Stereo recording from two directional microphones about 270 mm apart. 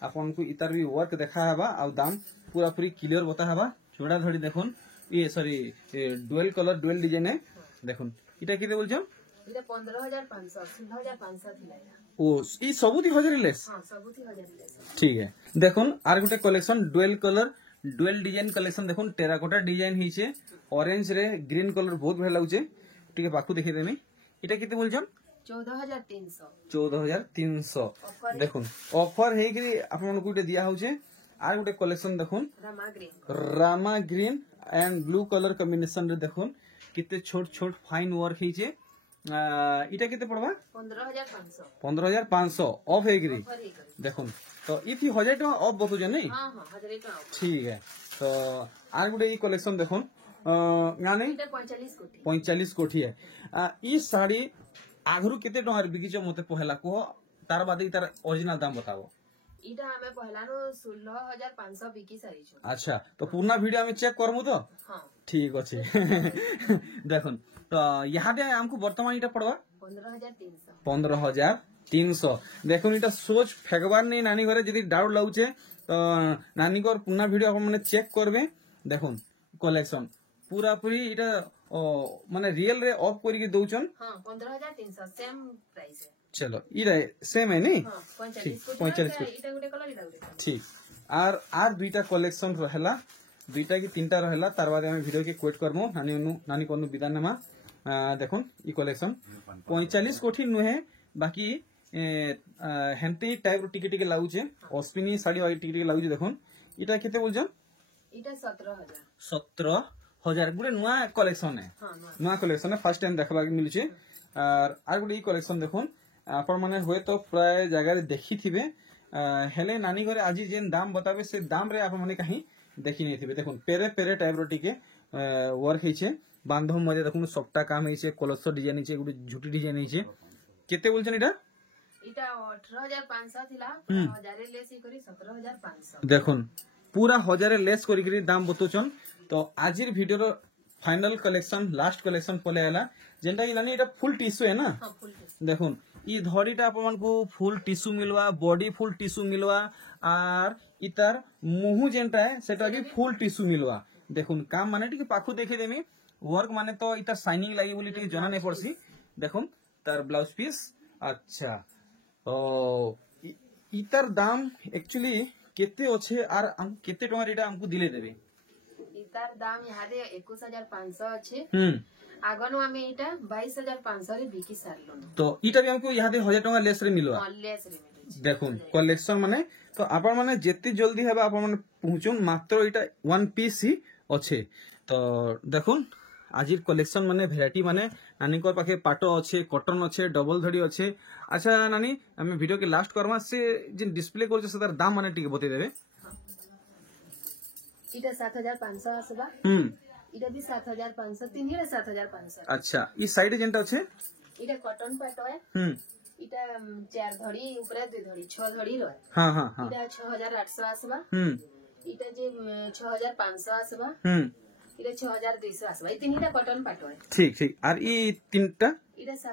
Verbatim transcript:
आपन को इतार भी वर्क देखा है आ दाम पूरा पूरी क्लियर बता है चूड़ा धड़ी देखुन ये sorry dual colour dual design है देखुन इटा किते बोलछन इटा पंद्रह हजार पाँच सौ सोलह हजार पाँच सौ थिला ओ ई सबुती हजार लेस हां सबुती हजार लेस ठीक है देखुन are Gute collection dual colour dual design collection देखुन टेराकोटा डिजाइन हिचे ऑरेंज रे ग्रीन कलर बहुत भल लागुचे ठीक है बाकू देखि देनी इटा किते बोलछन चौदह हजार तीन सौ चौदह हजार तीन सौ देखुन ऑफर हे कि आपन को दिया होचे आर गुटे कलेक्शन देखुन Rama green Rama green and blue colour combination रे देखुन किते छोट छोट फाइन वर्क हिचे इटा किते पड़वा पंद्रह हजार पाँच सौ पंद्रह हजार पाँच सौ ऑफ हे गिरी देखुन तो इथि हजार टका ऑफ बतु जे नहीं हां हां हजार टका ठीक है तो आर गुटे ई कलेक्शन देखुन यानी पैंतालीस कोठी पैंतालीस कोठी है ई साड़ी आगरु केते टका बिकिछ मते पहला को तार बाद तार ओरिजिनल दाम बताओ इटा हमें पहला नो सोलह हजार पाँच सौ बिकी सारी छ अच्छा तो पूर्ण वीडियो हमें चेक करमु तो हां ठीक अछि देखुन तो यहां दे हमको वर्तमान इटा पड़वा पंद्रह हजार तीन सौ पंद्रह हजार तीन सौ देखुन इटा सोच फेगवार नहीं नानी घरे यदि डाउट लाउचे तो नानी को पूर्ण वीडियो अपन माने चेक करबे देखुन कलेक्शन पूरा पूरी इटा माने रियल रे ऑफ करी दउचन हां पंद्रह हजार तीन सौ सेम प्राइस है चलो इरा सेम है नहीं हां पैंतालीस को इटा गुटे कलर इटा गुटे ठीक आर आर दुईटा कलेक्शन रहला दुईटा की तीनटा रहला तार बाद हम वीडियो के क्वेट करमु नानी नु नानी कोनु विधान नमा देखुन ई कलेक्शन पैंतालीस कोठी नुहे बाकी हेंती टाइप टिके टिके लाउचे ऑस्पिनी साड़ी वाली टिके टिके लाउचे देखुन इटा केते बोलजन इटा सत्रह हजार सत्रह हजार गुटे नुआ कलेक्शन है नुआ कलेक्शन है फर्स्ट टाइम देखबा के मिलुचे are are Gute E collection देखुन आपण माने होय तो प्राय जगह रे देखि थिबे हेले नानी घरे आज जेन दाम बताबे से दाम रे आपण माने कहीं देखि नै थिबे देखुन पेरे पेरे टाइप रो टिके वर्क हिचे बांधव मध्ये देखुन सबटा काम हिचे कलस डिजाइन हिचे गुटे झुटी डिजाइन हिचे केते बोलछन इटा इटा अठारह हजार पाँच सौ थिला हजार लेस करी सत्रह हजार पाँच सौ देखुन पूरा हजार लेस करी करी दाम बतोचन तो आजिर वीडियो रो फाइनल कलेक्शन लास्ट कलेक्शन पले आला जेंटा कि लानी इटा फुल टिश्यू है ना हां फुल टिश्यू देखुन ई धड़ीटा अपन को फुल टिश्यू मिलवा बॉडी फुल टिश्यू मिलवा आर इतार मुहु जेंटा है सेटा भी फुल टिश्यू मिलवा देखुन काम माने टिके पाखु देखे देमी वर्क माने तो इतार शाइनिंग लागि बोली टिके जना नै पड़सी देखुन तार ब्लाउज पीस अच्छा ओ इतार दाम एक्चुअली केते अछि आर हम केते टका रेटा हमको दिले देबे इतार दाम यहाँ दे इक्कीस हजार पाँच सौ अच्छे आगनो हमें इटा बाईस हजार पाँच सौ रे बिकी सारलो तो इटा भी हमको यहाँ दे हजार टका लेस रे मिलवा हां लेस रे मिले देखुन कलेक्शन माने तो आपण माने जेते जल्दी हेबा आपण माने पहुंचुन मात्र इटा वन पीस ही अच्छे तो देखुन आजिर कलेक्शन माने वैरायटी माने नानी को पाखे पाटो अच्छे कॉटन अच्छे डबल धड़ी अच्छे अच्छा नानी हमें वीडियो के लास्ट करमा से जिन डिस्प्ले कर से तार दाम माने टिके बते देबे इटा सात हजार पाँच सौ आसबा हम इटा भी सात हजार पाँच सौ तीन ही सात हजार पाँच सौ अच्छा ई साइड जेंटा अच्छे इटा कॉटन पाटो है हम इटा चार धड़ी ऊपर दो धड़ी छह धड़ी रहे हां हां हां इटा छह हजार आठ सौ आसबा हम इटा जे छह हजार पाँच सौ आसबा हम इटा छह हजार दो सौ आसबा ई तीनटा कॉटन पाटो है ठीक ठीक और ई तीनटा इटा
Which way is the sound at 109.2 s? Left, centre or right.
Centre.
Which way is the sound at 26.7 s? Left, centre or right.
Centre.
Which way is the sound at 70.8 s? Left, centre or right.
Centre.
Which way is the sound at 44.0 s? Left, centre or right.
Centre.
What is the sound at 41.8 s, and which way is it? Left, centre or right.
Speech, centre.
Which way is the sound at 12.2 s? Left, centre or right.
Centre.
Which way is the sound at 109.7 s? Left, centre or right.
Centre.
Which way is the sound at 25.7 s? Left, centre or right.
Centre.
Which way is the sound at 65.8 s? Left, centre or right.
Centre.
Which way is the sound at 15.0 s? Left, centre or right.
Centre.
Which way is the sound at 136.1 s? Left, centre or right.
Centre.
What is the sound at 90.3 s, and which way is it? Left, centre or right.
Speech, centre.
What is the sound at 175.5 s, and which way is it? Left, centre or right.
Speech, centre.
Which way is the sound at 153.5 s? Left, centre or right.
Centre.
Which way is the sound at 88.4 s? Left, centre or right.
Centre.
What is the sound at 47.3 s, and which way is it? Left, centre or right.
Speech, centre.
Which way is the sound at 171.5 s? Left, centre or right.
Centre.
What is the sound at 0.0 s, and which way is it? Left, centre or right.
Speech, centre.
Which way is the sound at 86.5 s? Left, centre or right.
Centre.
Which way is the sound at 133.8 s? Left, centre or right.
Centre.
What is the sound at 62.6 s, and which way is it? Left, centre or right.
Speech, centre.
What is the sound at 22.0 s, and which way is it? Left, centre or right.
Speech, centre.